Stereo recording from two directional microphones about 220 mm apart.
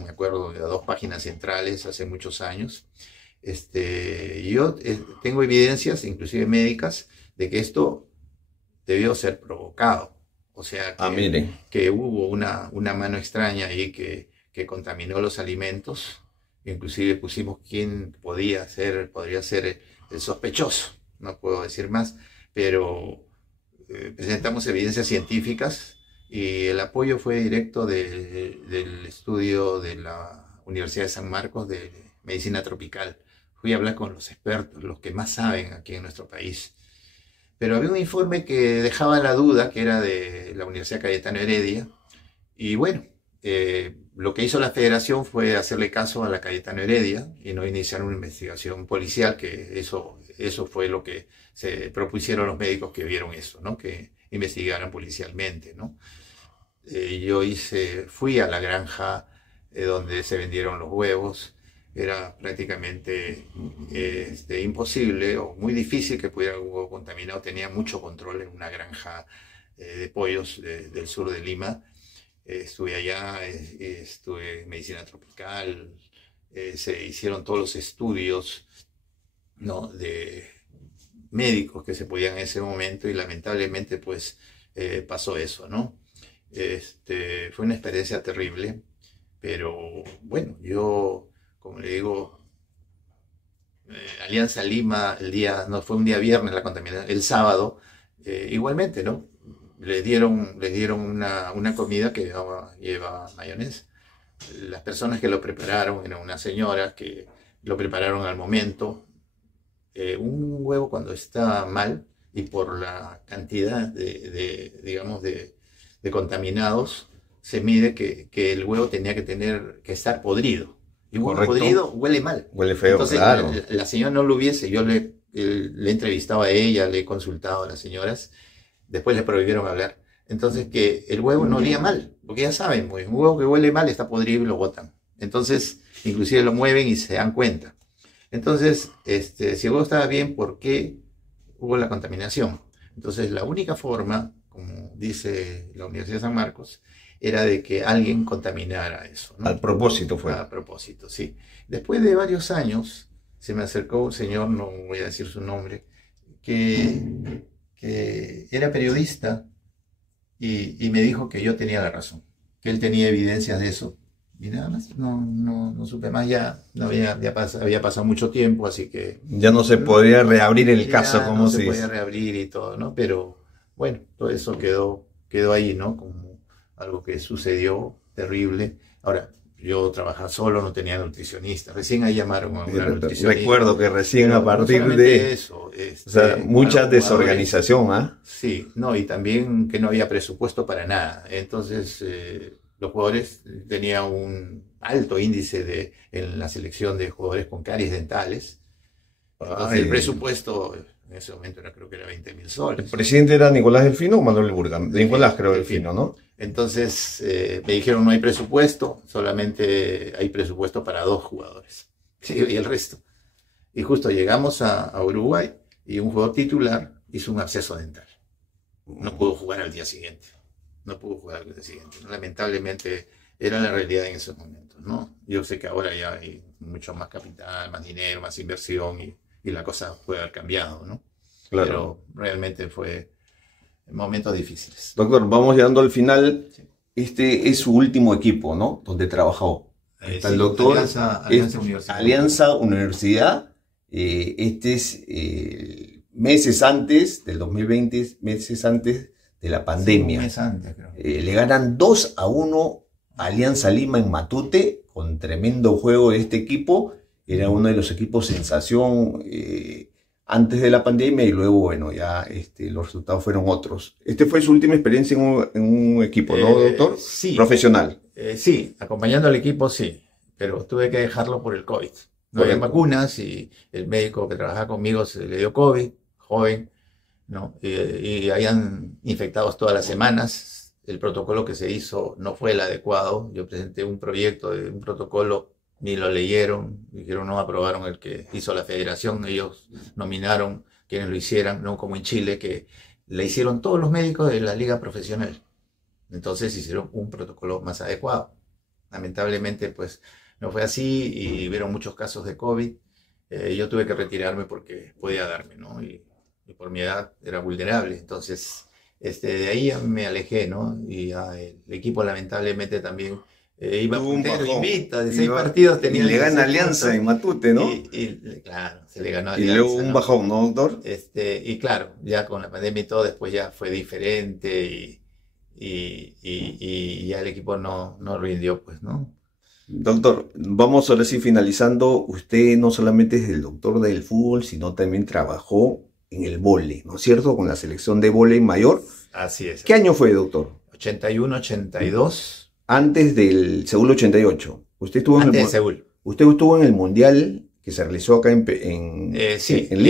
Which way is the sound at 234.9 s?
5° left (ahead or behind).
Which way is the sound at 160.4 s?
50° left (ahead or behind).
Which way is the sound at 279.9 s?
5° left (ahead or behind).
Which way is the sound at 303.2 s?
Centre (ahead or behind).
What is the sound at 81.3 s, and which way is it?
Speech, 10° left (ahead or behind).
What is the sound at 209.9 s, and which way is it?
Speech, 5° left (ahead or behind).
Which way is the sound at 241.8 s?
Centre (ahead or behind).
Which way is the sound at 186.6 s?
5° left (ahead or behind).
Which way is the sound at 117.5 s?
5° left (ahead or behind).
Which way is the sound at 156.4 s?
30° left (ahead or behind).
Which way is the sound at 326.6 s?
Centre (ahead or behind).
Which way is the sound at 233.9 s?
25° left (ahead or behind).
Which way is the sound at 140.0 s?
Centre (ahead or behind).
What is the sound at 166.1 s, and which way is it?
Speech, 40° left (ahead or behind).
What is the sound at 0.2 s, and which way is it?
Speech, 5° left (ahead or behind).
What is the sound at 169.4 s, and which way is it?
A man's voice, centre (ahead or behind).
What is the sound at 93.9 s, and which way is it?
A man's voice, 5° left (ahead or behind).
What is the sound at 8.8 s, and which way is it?
Speech, 5° left (ahead or behind).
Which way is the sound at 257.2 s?
Centre (ahead or behind).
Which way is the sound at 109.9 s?
5° left (ahead or behind).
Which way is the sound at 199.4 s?
5° left (ahead or behind).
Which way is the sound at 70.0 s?
5° left (ahead or behind).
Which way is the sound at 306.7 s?
Centre (ahead or behind).